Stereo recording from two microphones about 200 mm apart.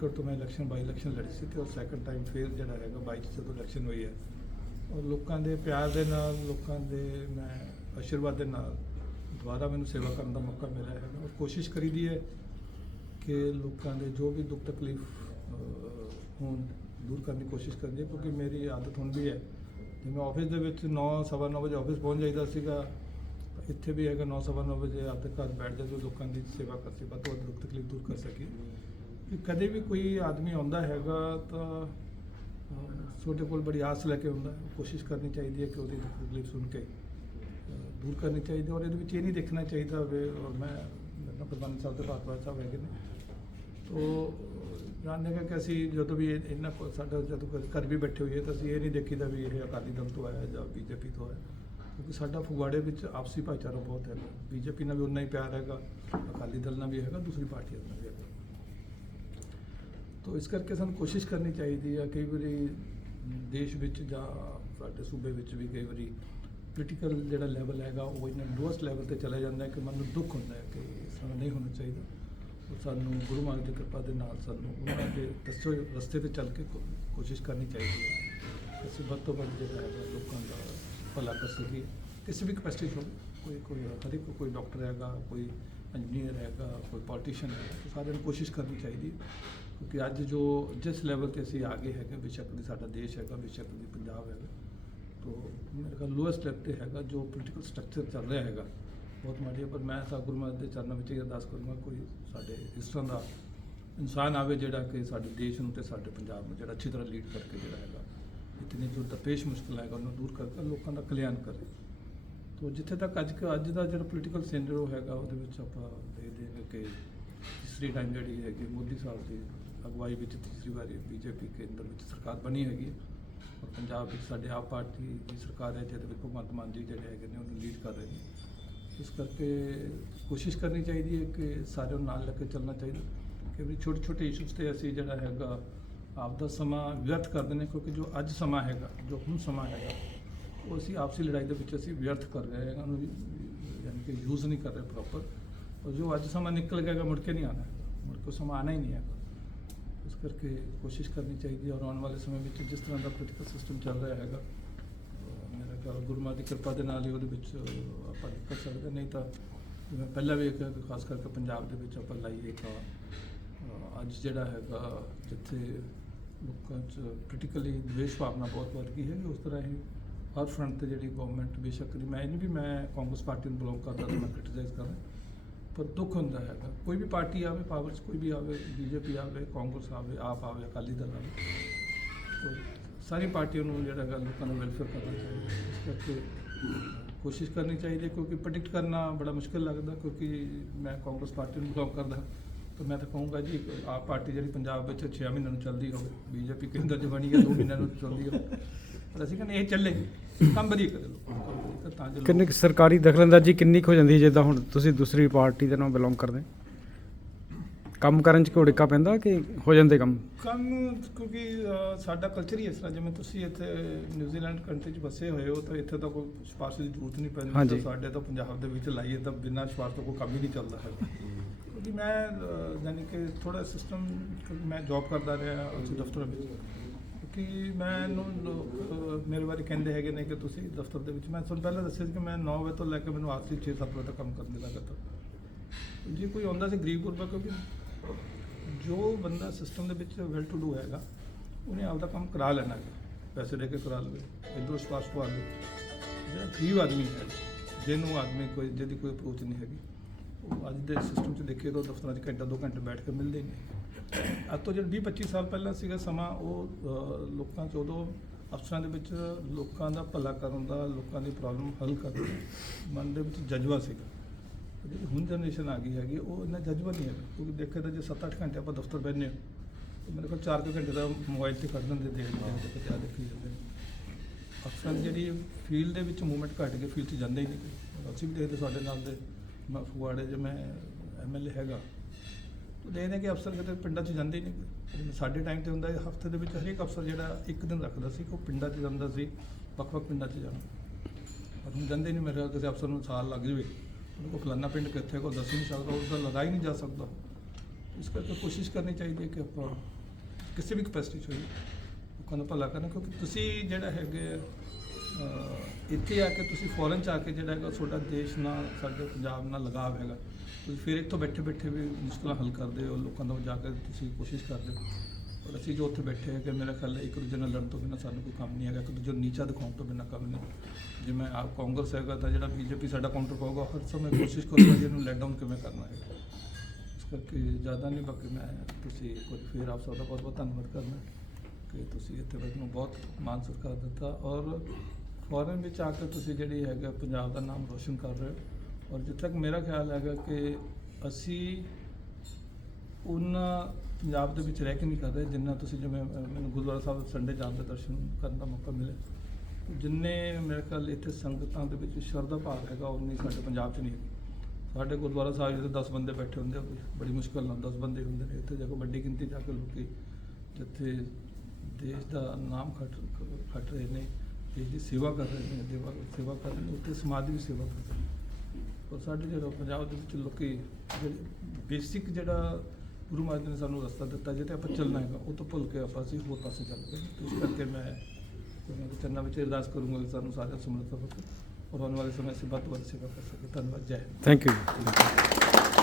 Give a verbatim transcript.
ਤੋਂ ਮੈਂ ਇਲੈਕਸ਼ਨ ਬਾਈ ਇਲੈਕਸ਼ਨ ਲੜੀ ਸੀ ਤੇ ਸੈਕੰਡ ਟਾਈਮ ਫਿਰ ਜਿਹੜਾ ਹੈਗਾ ਬਾਈ ਜਦੋਂ ਇਲੈਕਸ਼ਨ ਹੋਈ ਹੈ ਔਰ ਲੋਕਾਂ ਦੇ ਪਿਆਰ ਦੇ ਨਾਲ ਲੋਕਾਂ ਦੇ ਮੈਂ ਆਸ਼ੀਰਵਾਦ ਦੇ ਨਾਲ ਦੁਬਾਰਾ ਮੈਨੂੰ ਸੇਵਾ ਕਰਨ ਦਾ ਮੌਕਾ ਮਿਲਿਆ ਹੈ ਔਰ ਕੋਸ਼ਿਸ਼ ਕਰੀਦੀ ਹੈ ਕਿ ਲੋਕਾਂ ਦੇ ਜੋ ਵੀ ਦੁੱਖ ਤਕਲੀਫ ਹੋਣ ਦੂਰ ਕਰਨ ਦੀ ਕੋਸ਼ਿਸ਼ ਕਰਦੀ ਹੈ ਕਿਉਂਕਿ ਮੇਰੀ ਆਦਤ ਹੁੰਦੀ ਹੈ ਜਿਵੇਂ ਆਫਿਸ ਦੇ ਵਿੱਚ ਨੌ ਸਵਾ ਨੌ ਵਜੇ ਆਫਿਸ ਪਹੁੰਚ ਜਾਈਦਾ ਸੀਗਾ ਇੱਥੇ ਵੀ ਹੈਗਾ ਨੌ ਸਵਾ ਨੌ ਵਜੇ ਆਪਦੇ ਘਰ ਬੈਠ ਜਾ ਜੋ ਲੋਕਾਂ ਦੀ ਸੇਵਾ ਕਰ ਸਕੀ ਵੱਧ ਤੋਂ ਵੱਧ ਦੁੱਖ ਤਕਲੀਫ ਦੂਰ ਕਰ ਸਕੀ ਕਿ ਕਦੇ ਵੀ ਕੋਈ ਆਦਮੀ ਆਉਂਦਾ ਹੈਗਾ ਤਾਂ ਤੁਹਾਡੇ ਕੋਲ ਬੜੀ ਆਸ ਲੈ ਕੇ ਆਉਂਦਾ ਕੋਸ਼ਿਸ਼ ਕਰਨੀ ਚਾਹੀਦੀ ਹੈ ਕਿ ਉਹਦੀ ਦੁੱਖ ਤਕਲੀਫ ਸੁਣ ਕੇ ਦੂਰ ਕਰਨੀ ਚਾਹੀਦੀ ਔਰ ਇਹਦੇ ਵਿੱਚ ਇਹ ਨਹੀਂ ਦੇਖਣਾ ਚਾਹੀਦਾ ਹੋਵੇ ਔਰ ਮੈਂ ਪ੍ਰਬੰਧ ਸਾਹਿਬ ਦੇ ਭਾਰਤਵਾਜ ਸਾਹਿਬ ਹੈਗੇ ਨੇ ਤੋ ਜਾਣਦੇ ਕਿ ਅਸੀਂ ਜਦੋਂ ਵੀ ਇਹਨਾਂ ਸਾਡਾ ਜਦੋਂ ਘਰ ਵੀ ਬੈਠੇ ਹੋਈਏ ਤਾਂ ਅਸੀਂ ਇਹ ਨਹੀਂ ਦੇਖੀਦਾ ਵੀ ਇਹ ਅਕਾਲੀ ਦਲ ਤੋਂ ਆਇਆ ਜਾਂ ਬੀਜੇਪੀ ਤੋਂ ਆਇਆ ਕਿਉਂਕਿ ਸਾਡਾ ਫਗਵਾੜੇ ਵਿੱਚ ਆਪਸੀ ਭਾਈਚਾਰਾ ਬਹੁਤ ਹੈਗਾ ਬੀਜੇਪੀ ਨਾਲ ਵੀ ਉਨਾ ਹੀ ਪਿਆਰ ਹੈਗਾ ਅਕਾਲੀ ਦਲ ਨਾਲ ਵੀ ਹੈਗਾ ਦੂਸਰੀ ਪਾਰਟੀਆਂ ਨਾਲ ਵੀ ਹੈਗਾ ਤੋ ਇਸ ਕਰਕੇ ਸਾਨੂੰ ਕੋਸ਼ਿਸ਼ ਕਰਨੀ ਚਾਹੀਦੀ ਹੈ ਕਈ ਵਾਰੀ ਦੇਸ਼ ਵਿੱਚ ਜਾਂ ਸਾਡੇ ਸੂਬੇ ਵਿੱਚ ਵੀ ਕਈ ਵਾਰੀ ਪੋਲੀਟੀਕਲ ਜਿਹੜਾ ਲੈਵਲ ਹੈਗਾ ਉਹ ਇਹਨਾਂ ਲੋਐਸਟ ਲੈਵਲ 'ਤੇ ਚਲਾ ਜਾਂਦਾ ਹੈ ਕਿ ਮਨ ਨੂੰ ਦੁੱਖ ਹੁੰਦਾ ਹੈ ਕਿ ਇਸ ਤਰ੍ਹਾਂ ਨਹੀਂ ਹੋਣਾ ਚਾਹੀਦਾ ਉਹ ਸਾਨੂੰ ਗੁਰੂ ਮਹਾਰਾਜ ਦੀ ਕਿਰਪਾ ਦੇ ਨਾਲ ਸਾਨੂੰ ਉਹਨਾਂ ਦੇ ਦੱਸੇ ਰਸਤੇ 'ਤੇ ਚੱਲ ਕੇ ਕੋਸ਼ਿਸ਼ ਕਰਨੀ ਚਾਹੀਦੀ ਹੈ ਅਸੀਂ ਵੱਧ ਤੋਂ ਵੱਧ ਜਿਹੜਾ ਹੈਗਾ ਲੋਕਾਂ ਦਾ ਭਲਾ ਕਰ ਸਕੀਏ ਕਿਸੇ ਵੀ ਕਪੈਸਿਟੀ 'ਚ ਕੋਈ ਕੋਈ ਹਰ ਇੱਕ ਕੋਈ ਡਾਕਟਰ ਹੈਗਾ ਕੋਈ ਇੰਜੀਨੀਅਰ ਹੈਗਾ ਕੋਈ ਪੋਲੀਟੀਸ਼ੀਅਨ ਹੈ ਸਾਰਿਆਂ ਨੂੰ ਕੋਸ਼ਿਸ਼ ਕਰਨੀ ਚਾਹੀਦੀ ਹੈ ਕਿਉਂਕਿ ਅੱਜ ਜੋ ਜਿਸ ਲੈਵਲ 'ਤੇ ਅਸੀਂ ਆ ਗਏ ਹੈਗੇ ਬੇਸ਼ੱਕ ਦੀ ਸਾਡਾ ਦੇਸ਼ ਹੈਗਾ ਬੇਸ਼ੱਕ ਦੀ ਪੰਜਾਬ ਹੈਗਾ ਤੋ ਮੇਰੇ ਕੋਲ ਲੋਐਸਟ ਲੈਵਲ 'ਤੇ ਹੈਗਾ ਜੋ ਪੋਲੀਟੀਕਲ ਸਟਰਕਚਰ ਚੱਲ ਰਿਹਾ ਹੈਗਾ ਬਹੁਤ ਮਾੜੀ ਹੈ ਪਰ ਮੈਂ ਤਾਂ ਗੁਰੂ ਮਹਾਰਾਜ ਦੇ ਚਰਨਾਂ ਵਿੱਚ ਇਹ ਅਰਦਾਸ ਕਰੂੰਗਾ ਕੋਈ ਸਾਡੇ ਇਸ ਤਰ੍ਹਾਂ ਦਾ ਇਨਸਾਨ ਆਵੇ ਜਿਹੜਾ ਕਿ ਸਾਡੇ ਦੇਸ਼ ਨੂੰ ਅਤੇ ਸਾਡੇ ਪੰਜਾਬ ਨੂੰ ਜਿਹੜਾ ਅੱਛੀ ਤਰ੍ਹਾਂ ਲੀਡ ਕਰਕੇ ਜਿਹੜਾ ਹੈਗਾ ਇਤਨੀ ਜੋ ਦਰਪੇਸ਼ ਮੁਸ਼ਕਿਲ ਹੈਗਾ ਉਹਨੂੰ ਦੂਰ ਕਰਕੇ ਲੋਕਾਂ ਦਾ ਕਲਿਆਣ ਕਰੇ ਤੋ ਜਿੱਥੇ ਤੱਕ ਅੱਜ ਅੱਜ ਦਾ ਜਿਹੜਾ ਪੋਲੀਟੀਕਲ ਸੈਨਰੀਓ ਹੈਗਾ ਉਹਦੇ ਵਿੱਚ ਆਪਾਂ ਦੇਖਦੇ ਹਾਂ ਕਿ ਤੀਸਰੀ ਟਾਈਮ ਜਿਹੜੀ ਹੈਗੀ ਮੋਦੀ ਸਾਹਿਬ ਦੀ ਅਗਵਾਈ ਵਿੱਚ ਤੀਸਰੀ ਵਾਰੀ ਬੀਜੇਪੀ ਕੇਂਦਰ ਵਿੱਚ ਸਰਕਾਰ ਬਣੀ ਹੈਗੀ ਔਰ ਪੰਜਾਬ ਵਿੱਚ ਸਾਡੇ ਆਪ ਪਾਰਟੀ ਦੀ ਸਰਕਾਰ ਹੈ ਜਿਹਦੇ ਵਿੱਚ ਭਗਵੰਤ ਮਾਨ ਜੀ ਜਿਹੜੇ ਹੈਗੇ ਨੇ ਉਹਨੂੰ ਲੀਡ ਕਰ ਰਹੇ ਨੇ ਇਸ ਕਰਕੇ ਕੋਸ਼ਿਸ਼ ਕਰਨੀ ਚਾਹੀਦੀ ਹੈ ਕਿ ਸਾਰਿਆਂ ਨੂੰ ਨਾਲ ਲੈ ਕੇ ਚੱਲਣਾ ਚਾਹੀਦਾ ਕਿ ਵੀ ਛੋਟੇ ਛੋਟੇ ਇਸ਼ੂਜ਼ 'ਤੇ ਅਸੀਂ ਜਿਹੜਾ ਹੈਗਾ ਆਪ ਦਾ ਸਮਾਂ ਵਿਅਰਥ ਕਰਦੇ ਨੇ ਕਿਉਂਕਿ ਜੋ ਅੱਜ ਸਮਾਂ ਹੈਗਾ ਜੋ ਹੁਣ ਸਮਾਂ ਹੈਗਾ ਉਹ ਅਸੀਂ ਆਪਸੀ ਲੜਾਈ ਦੇ ਵਿੱਚ ਅਸੀਂ ਵਿਅਰਥ ਕਰ ਰਹੇ ਹੈਗਾ ਉਹਨੂੰ ਯਾਨੀ ਕਿ ਯੂਜ਼ ਨਹੀਂ ਕਰ ਰਹੇ ਪ੍ਰੋਪਰ ਔਰ ਜੋ ਅੱਜ ਸਮਾਂ ਨਿਕਲ ਗਿਆ ਮੁੜ ਕੇ ਨਹੀਂ ਆਉਣਾ ਮੁੜ ਕੇ ਸਮਾਂ ਆਉਣਾ ਹੀ ਨਹੀਂ ਹੈਗਾ ਇਸ ਕਰਕੇ ਕੋਸ਼ਿਸ਼ ਕਰਨੀ ਚਾਹੀਦੀ ਹੈ ਔਰ ਆਉਣ ਵਾਲੇ ਸਮੇਂ ਵਿੱਚ ਜਿਸ ਤਰ੍ਹਾਂ ਦਾ ਪੋਲੀਟੀਕਲ ਸਿਸਟਮ ਚੱਲ ਰਿਹਾ ਹੈਗਾ ਮੇਰਾ ਖਿਆਲ ਗੁਰੂ ਮਹਾਰਾਜ ਦੀ ਕਿਰਪਾ ਦੇ ਨਾਲ ਹੀ ਉਹਦੇ ਵਿੱਚ ਆਪਾਂ ਨਿਕਲ ਸਕਦੇ ਨਹੀਂ ਤਾਂ ਜਿਵੇਂ ਪਹਿਲਾਂ ਵੀ ਇੱਕ ਖਾਸ ਕਰਕੇ ਪੰਜਾਬ ਦੇ ਵਿੱਚ ਆਪਾਂ ਲਾਈਏ ਤਾਂ ਅੱਜ ਜਿਹੜਾ ਹੈਗਾ ਜਿੱਥੇ ਲੋਕਾਂ 'ਚ ਪੋਲੀਟੀਕਲੀ ਦਵੇਸ਼ ਭਾਵਨਾ ਬਹੁਤ ਵੱਧ ਗਈ ਹੈ ਉਸ ਤਰ੍ਹਾਂ ਹੀ ਹਰ ਫਰੰਟ 'ਤੇ ਜਿਹੜੀ ਗੌਰਮੈਂਟ ਬੇਸ਼ੱਕ ਦੀ ਮੈਂ ਨਹੀਂ ਵੀ ਮੈਂ ਕਾਂਗਰਸ ਪਾਰਟੀ ਨੂੰ ਬਿਲੋਂਗ ਕਰਦਾ ਤਾਂ ਮੈਂ ਕ੍ਰਿਟੀਸਾਈਜ਼ ਕਰਾਂ ਪਰ ਦੁੱਖ ਹੁੰਦਾ ਹੈਗਾ ਕੋਈ ਵੀ ਪਾਰਟੀ ਆਵੇ ਪਾਵਰ 'ਚ ਕੋਈ ਵੀ ਆਵੇ ਬੀਜੇਪੀ ਆਵੇ ਕਾਂਗਰਸ ਆਵੇ ਆਪ ਆਵੇ ਅਕਾਲੀ ਦਲ ਆਵੇ ਸਾਰੀ ਪਾਰਟੀਆਂ ਨੂੰ ਜਿਹੜਾ ਹੈਗਾ ਲੋਕਾਂ ਦਾ ਵੈਲਫੇਅਰ ਕਰਨਾ ਚਾਹੀਦਾ ਇਸ ਕਰਕੇ ਕੋਸ਼ਿਸ਼ ਕਰਨੀ ਚਾਹੀਦੀ ਕਿਉਂਕਿ ਪ੍ਰੈਡਿਕਟ ਕਰਨਾ ਬੜਾ ਮੁਸ਼ਕਿਲ ਲੱਗਦਾ ਕਿਉਂਕਿ ਮੈਂ ਕਾਂਗਰਸ ਪਾਰਟੀ ਨੂੰ ਬਿਲੋਂਗ ਕਰਦਾ ਤਾਂ ਮੈਂ ਤਾਂ ਕਹੂੰਗਾ ਜੀ ਆਪ ਪਾਰਟੀ ਜਿਹੜੀ ਪੰਜਾਬ ਵਿੱਚ ਛੇ ਮਹੀਨਿਆਂ ਨੂੰ ਚੱਲਦੀ ਹੋਵੇ ਬੀਜੇਪੀ ਕੇਂਦਰ 'ਚ ਬਣੀ ਹੈ ਦੋ ਮਹੀਨਿਆਂ ਨੂੰ ਚੱਲਦੀ ਹੋਵੇ ਪਰ ਅਸੀਂ ਕਹਿੰਦੇ ਇਹ ਚੱਲੇ ਕੰਮ ਵਧੀਆ ਕਰੇ ਲੋਕ ਕਿੰਨੀ ਸਰਕਾਰੀ ਦਖਲਅੰਦਾਜ਼ੀ ਕਿੰਨੀ ਕੁ ਹੋ ਜਾਂਦੀ ਹੈ ਜਿੱਦਾਂ ਹੁਣ ਤੁਸੀਂ ਦੂਸਰੀ ਪਾਰਟੀ ਦੇ ਨਾਲ ਬਿਲੋਂਗ ਕਰਦੇ ਕੰਮ ਕਰਨ 'ਚ ਕੋਈ ਡਿੱਕਾ ਪੈਂਦਾ ਕਿ ਹੋ ਜਾਂਦੇ ਕੰਮ ਕੰਮ ਕਿਉਂਕਿ ਸਾਡਾ ਕਲਚਰ ਹੀ ਇਸ ਤਰ੍ਹਾਂ, ਜਿਵੇਂ ਤੁਸੀਂ ਇੱਥੇ ਨਿਊਜ਼ੀਲੈਂਡ ਕੰਟਰੀ 'ਚ ਵਸੇ ਹੋਏ ਹੋ ਤਾਂ ਇੱਥੇ ਤਾਂ ਕੋਈ ਸਿਫਾਰਸ਼ ਦੀ ਜ਼ਰੂਰਤ ਨਹੀਂ ਪੈਂਦੀ। ਸਾਡੇ ਤਾਂ ਪੰਜਾਬ ਦੇ ਵਿੱਚ ਲਾਈਏ ਤਾਂ ਬਿਨਾਂ ਸਿਫਾਰਸ਼ ਤੋਂ ਕੋਈ ਕੰਮ ਹੀ ਨਹੀਂ ਚੱਲਦਾ ਹੈ। ਕਿਉਂਕਿ ਮੈਂ ਯਾਨੀ ਕਿ ਥੋੜ੍ਹਾ ਸਿਸਟਮ, ਕਿਉਂਕਿ ਮੈਂ ਜੋਬ ਕਰਦਾ ਰਿਹਾ ਉਸ ਦਫ਼ਤਰ ਵਿੱਚ, ਕਿ ਮੈਨੂੰ ਮੇਰੇ ਬਾਰੇ ਕਹਿੰਦੇ ਹੈਗੇ ਨੇ ਕਿ ਤੁਸੀਂ ਦਫ਼ਤਰ ਦੇ ਵਿੱਚ, ਮੈਂ ਤੁਹਾਨੂੰ ਪਹਿਲਾਂ ਦੱਸਿਆ ਸੀ ਕਿ ਮੈਂ ਨੌ ਵਜੇ ਤੋਂ ਲੈ ਕੇ ਮੈਨੂੰ ਆਖਰੀ ਛੇ ਸੱਤ ਵਜੇ ਤੱਕ ਕੰਮ ਕਰਨ ਲੱਗਾ। ਤਾਂ ਜੇ ਕੋਈ ਆਉਂਦਾ ਸੀ ਗਰੀਬ ਗੁਰਬਾ, ਕਿਉਂਕਿ ਜੋ ਬੰਦਾ ਸਿਸਟਮ ਦੇ ਵਿੱਚ ਵੈਲ ਟੂ ਡੂ ਹੈਗਾ ਉਹਨੇ ਆਪਦਾ ਕੰਮ ਕਰਾ ਲੈਣਾ ਹੈਗਾ, ਪੈਸੇ ਦੇ ਕੇ ਕਰਾ ਲਵੇ, ਇੱਧਰੋਂ ਸਪਾਰਸ਼ ਪਵਾ ਲਵੇ। ਜਿਹੜਾ ਗਰੀਬ ਆਦਮੀ ਹੈ, ਜਿਹਨੂੰ ਆਦਮੀ ਕੋਈ ਜਿਹਦੀ ਕੋਈ ਅਪਰੋਚ ਨਹੀਂ ਹੈਗੀ, ਉਹ ਅੱਜ ਦੇ ਸਿਸਟਮ 'ਚ ਦੇਖੇ ਤਾਂ ਦਫ਼ਤਰਾਂ 'ਚ ਘੰਟਾ ਦੋ ਘੰਟੇ ਬੈਠ ਕੇ ਮਿਲਦੇ ਨਹੀਂ। ਅੱਜ ਤੋਂ ਜਿਹੜਾ ਵੀਹ ਪੱਚੀ ਸਾਲ ਪਹਿਲਾਂ ਸੀਗਾ ਸਮਾਂ, ਉਹ ਲੋਕਾਂ 'ਚ ਉਦੋਂ ਅਫਸਰਾਂ ਦੇ ਵਿੱਚ ਲੋਕਾਂ ਦਾ ਭਲਾ ਕਰਨ ਦਾ, ਲੋਕਾਂ ਦੀ ਪ੍ਰੋਬਲਮ ਹੱਲ ਕਰਨ ਦਾ ਮਨ ਦੇ ਵਿੱਚ ਜਜ਼ਬਾ ਸੀਗਾ। ਜਿਹੜੀ ਹੁਣ ਜਨਰੇਸ਼ਨ ਆ ਗਈ ਹੈਗੀ ਉਹ ਇੰਨਾ ਜਜ਼ਬਾ ਨਹੀਂ ਹੈਗਾ, ਕਿਉਂਕਿ ਦੇਖੇ ਤਾਂ ਜੇ ਸੱਤ ਅੱਠ ਘੰਟੇ ਆਪਾਂ ਦਫ਼ਤਰ ਬਹਿੰਦੇ ਹਾਂ ਤਾਂ ਮੇਰੇ ਕੋਲ ਚਾਰ ਕੁ ਘੰਟੇ ਦਾ ਮੋਬਾਈਲ 'ਤੇ ਕੱਢ ਦਿੰਦੇ, ਦੇਖਦੇ ਹਾਂ ਕਿਤੇ ਕਿਆ ਦੇਖੀ ਜਾਂਦੇ। ਅਫਸਰਾਂ ਦੀ ਜਿਹੜੀ ਫੀਲਡ ਦੇ ਵਿੱਚ ਮੂਵਮੈਂਟ ਘੱਟ ਗਈ, ਫੀਲਡ 'ਚ ਜਾਂਦੇ ਹੀ ਨਹੀਂ। ਅਸੀਂ ਵੀ ਦੇਖਦੇ ਸਾਡੇ ਨਾਲ ਦੇ ਮੈਂ ਫਗਵਾੜੇ 'ਚ ਮੈਂ ਐਮ ਐਲ ਏ ਹੈਗਾ, ਤਾਂ ਦੇਖਦੇ ਕਿ ਅਫਸਰ ਕਿਤੇ ਪਿੰਡਾਂ 'ਚ ਜਾਂਦੇ ਹੀ ਨਹੀਂ। ਸਾਡੇ ਟਾਈਮ 'ਤੇ ਹੁੰਦਾ ਹਫ਼ਤੇ ਦੇ ਵਿੱਚ ਹਰੇਕ ਅਫਸਰ ਜਿਹੜਾ ਇੱਕ ਦਿਨ ਰੱਖਦਾ ਸੀ, ਉਹ ਪਿੰਡਾਂ 'ਚ ਜਾਂਦਾ ਸੀ, ਵੱਖ ਵੱਖ ਪਿੰਡਾਂ 'ਚ ਜਾਣਾ। ਪਰ ਹੁਣ ਜਾਂਦੇ ਨਹੀਂ। ਮੇਰੇ ਕਿਸੇ ਅਫਸਰ ਨੂੰ ਸਾਲ ਲੱਗ ਜਾਵੇ, ਉਹਨੂੰ ਕੋਈ ਫਲਾਨਾ ਪਿੰਡ ਕਿੱਥੇ ਕੋਈ ਦੱਸ ਨਹੀਂ ਸਕਦਾ, ਉਸਦਾ ਲਗਾ ਹੀ ਨਹੀਂ ਜਾ ਸਕਦਾ। ਇਸ ਕਰਕੇ ਕੋਸ਼ਿਸ਼ ਕਰਨੀ ਚਾਹੀਦੀ ਹੈ ਕਿ ਆਪਾਂ ਕਿਸੇ ਵੀ ਕਪੈਸਿਟੀ 'ਚ ਹੋਈਏ ਲੋਕਾਂ ਦਾ ਭਲਾ ਕਰਨਾ। ਕਿਉਂਕਿ ਤੁਸੀਂ ਜਿਹੜਾ ਹੈਗੇ ਇੱਥੇ ਆ ਕੇ, ਤੁਸੀਂ ਫੋਰਨ 'ਚ ਆ ਕੇ ਜਿਹੜਾ ਹੈਗਾ ਤੁਹਾਡਾ ਦੇਸ਼ ਨਾਲ, ਸਾਡੇ ਪੰਜਾਬ ਨਾਲ ਲਗਾਵ ਹੈਗਾ, ਤੁਸੀਂ ਫਿਰ ਇੱਥੋਂ ਬੈਠੇ ਬੈਠੇ ਵੀ ਮੁਸ਼ਕਿਲਾਂ ਹੱਲ ਕਰਦੇ ਹੋ, ਲੋਕਾਂ ਦਾ ਜਾ ਕੇ ਤੁਸੀਂ ਕੋਸ਼ਿਸ਼ ਕਰਦੇ ਹੋ। ਔਰ ਅਸੀਂ ਜੋ ਉੱਥੇ ਬੈਠੇ ਹੈ ਕਿ ਮੇਰਾ ਖਿਆਲ ਹੈ ਇੱਕ ਦੂਜੇ ਨਾਲ ਲੜਨ ਤੋਂ ਬਿਨਾਂ ਸਾਨੂੰ ਕੋਈ ਕੰਮ ਨਹੀਂ ਹੈਗਾ, ਇੱਕ ਦੂਜੇ ਨੂੰ ਨੀਚਾ ਦਿਖਾਉਣ ਤੋਂ ਬਿਨਾਂ ਕੰਮ ਨਹੀਂ। ਜਿਵੇਂ ਆਪ ਕਾਂਗਰਸ ਹੈਗਾ ਤਾਂ ਜਿਹੜਾ ਬੀਜੇਪੀ ਸਾਡਾ ਕਾਊਂਟਰ ਪਾਊਗਾ, ਹਰ ਸਮੇਂ ਕੋਸ਼ਿਸ਼ ਕਰੂਗਾ ਜੀ ਇਹਨੂੰ ਲੈਟ ਡਾਊਨ ਕਿਵੇਂ ਕਰਨਾ ਹੈ। ਇਸ ਕਰਕੇ ਜ਼ਿਆਦਾ ਨਹੀਂ, ਬਾਕੀ ਮੈਂ ਤੁਸੀਂ ਕੋਈ ਫਿਰ ਆਪ ਸਭ ਦਾ ਬਹੁਤ ਬਹੁਤ ਧੰਨਵਾਦ ਕਰਨਾ ਕਿ ਤੁਸੀਂ ਇੱਥੇ ਮੈਨੂੰ ਬਹੁਤ ਮਾਣ ਸਤਿਕਾਰ ਦਿੱਤਾ, ਔਰ ਫੋਰਨ ਵਿੱਚ ਆ ਕੇ ਤੁਸੀਂ ਜਿਹੜੀ ਹੈਗਾ ਪੰਜਾਬ ਦਾ ਨਾਮ ਰੋਸ਼ਨ ਕਰ ਰਹੇ ਹੋ। ਔਰ ਜਿੱਥੇ ਤੱਕ ਮੇਰਾ ਖਿਆਲ ਹੈਗਾ ਕਿ ਅਸੀਂ ਉਹਨਾਂ ਪੰਜਾਬ ਦੇ ਵਿੱਚ ਰਹਿ ਕੇ ਨਹੀਂ ਕਰ ਰਹੇ ਜਿੰਨਾ ਤੁਸੀਂ, ਜਿਵੇਂ ਮੈਨੂੰ ਗੁਰਦੁਆਰਾ ਸਾਹਿਬ ਸੰਡੇ ਜਾਣ ਦਾ ਦਰਸ਼ਨ ਕਰਨ ਦਾ ਮੌਕਾ ਮਿਲੇ, ਜਿੰਨੇ ਮੇਰੇ ਖਿਆਲ ਇੱਥੇ ਸੰਗਤਾਂ ਦੇ ਵਿੱਚ ਸ਼ਰਧਾ ਭਾਵ ਹੈਗਾ ਉਨੀ ਸਾਡੇ ਪੰਜਾਬ 'ਚ ਨਹੀਂ ਹੈਗੀ। ਸਾਡੇ ਗੁਰਦੁਆਰਾ ਸਾਹਿਬ ਜਿੱਥੇ ਦਸ ਬੰਦੇ ਬੈਠੇ ਹੁੰਦੇ, ਬੜੀ ਮੁਸ਼ਕਿਲ ਨਾਲ ਦਸ ਬੰਦੇ ਹੁੰਦੇ ਨੇ। ਇੱਥੇ ਜਾ ਕੇ ਵੱਡੀ ਗਿਣਤੀ ਜਾ ਕੇ ਲੋਕ ਜਿੱਥੇ ਦੇਸ਼ ਦਾ ਨਾਮ ਖੱਟ ਖੱਟ ਰਹੇ ਨੇ, ਦੇਸ਼ ਦੀ ਸੇਵਾ ਕਰ ਰਹੇ ਨੇ, ਦੇਵਾ ਸੇਵਾ ਕਰ ਰਹੇ ਨੇ, ਉੱਥੇ ਸਮਾਜ ਦੀ ਵੀ ਸੇਵਾ ਕਰ ਰਹੇ ਨੇ। ਔਰ ਸਾਡੇ ਜਿਹੜਾ ਪੰਜਾਬ ਦੇ ਵਿੱਚ ਲੋਕ ਜਿਹੜੇ ਬੇਸਿਕ ਜਿਹੜਾ ਗੁਰੂ ਮਹਾਰਾਜ ਨੇ ਸਾਨੂੰ ਰਸਤਾ ਦਿੱਤਾ ਜਿਹਤੇ ਆਪਾਂ ਚੱਲਣਾ ਹੈਗਾ, ਉਹ ਤੋਂ ਭੁੱਲ ਕੇ ਆਪਾਂ ਅਸੀਂ ਹੋਰ ਪਾਸੇ ਚੱਲ ਪਏ। ਇਸ ਕਰਕੇ ਮੈਂ ਚਰਨਾਂ ਵਿੱਚ ਅਰਦਾਸ ਕਰੂੰਗਾ ਕਿ ਸਾਨੂੰ ਸਾਰਿਆਂ ਸਮਰੱਥਾ ਬਖਸ਼ੇ ਔਰ ਆਉਣ ਵਾਲੇ ਸਮੇਂ ਅਸੀਂ ਵੱਧ ਤੋਂ ਵੱਧ ਸੇਵਾ ਕਰ ਸਕੀਏ। ਧੰਨਵਾਦ। ਜੈ ਹਿੰਦ। Thank you.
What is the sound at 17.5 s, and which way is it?
A man's voice, 5° left (ahead or behind).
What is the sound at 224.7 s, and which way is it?
Speech, 5° left (ahead or behind).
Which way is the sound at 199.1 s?
5° left (ahead or behind).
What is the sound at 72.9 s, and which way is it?
A man's voice, 5° left (ahead or behind).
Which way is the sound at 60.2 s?
5° left (ahead or behind).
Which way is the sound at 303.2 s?
5° left (ahead or behind).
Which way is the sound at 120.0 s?
5° left (ahead or behind).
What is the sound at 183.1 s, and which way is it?
Speech, centre (ahead or behind).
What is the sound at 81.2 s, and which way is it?
A man's voice, centre (ahead or behind).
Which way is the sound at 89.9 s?
5° left (ahead or behind).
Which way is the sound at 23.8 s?
Centre (ahead or behind).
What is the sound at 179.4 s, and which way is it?
Speech, centre (ahead or behind).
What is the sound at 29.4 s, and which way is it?
Mantra, 5° left (ahead or behind).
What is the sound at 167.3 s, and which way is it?
Speech, centre (ahead or behind).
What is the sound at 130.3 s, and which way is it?
A man's voice, centre (ahead or behind).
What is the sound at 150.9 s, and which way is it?
A man's voice, 5° left (ahead or behind).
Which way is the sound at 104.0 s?
5° left (ahead or behind).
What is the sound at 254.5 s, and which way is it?
Speech, centre (ahead or behind).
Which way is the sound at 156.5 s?
5° left (ahead or behind).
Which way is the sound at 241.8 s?
5° left (ahead or behind).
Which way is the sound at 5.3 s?
Centre (ahead or behind).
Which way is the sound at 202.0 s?
5° left (ahead or behind).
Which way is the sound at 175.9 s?
Centre (ahead or behind).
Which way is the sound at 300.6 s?
Centre (ahead or behind).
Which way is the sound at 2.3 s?
5° left (ahead or behind).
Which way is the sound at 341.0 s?
5° left (ahead or behind).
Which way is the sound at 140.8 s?
5° left (ahead or behind).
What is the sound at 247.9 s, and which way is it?
A man's voice, 5° left (ahead or behind).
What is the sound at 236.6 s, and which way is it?
A man's voice, 5° left (ahead or behind).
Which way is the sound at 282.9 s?
Centre (ahead or behind).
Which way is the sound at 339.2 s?
5° left (ahead or behind).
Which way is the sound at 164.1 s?
5° left (ahead or behind).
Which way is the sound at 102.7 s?
5° left (ahead or behind).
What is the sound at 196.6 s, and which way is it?
Speech, 5° left (ahead or behind).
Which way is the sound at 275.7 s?
Centre (ahead or behind).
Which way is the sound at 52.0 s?
Centre (ahead or behind).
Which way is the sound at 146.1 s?
Centre (ahead or behind).